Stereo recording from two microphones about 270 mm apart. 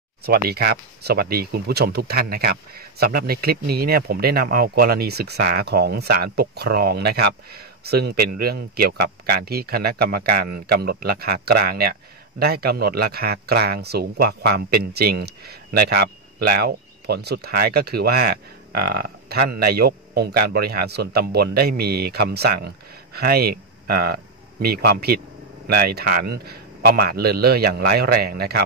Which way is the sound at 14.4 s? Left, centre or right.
Right.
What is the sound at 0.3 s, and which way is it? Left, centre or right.
Speech, right.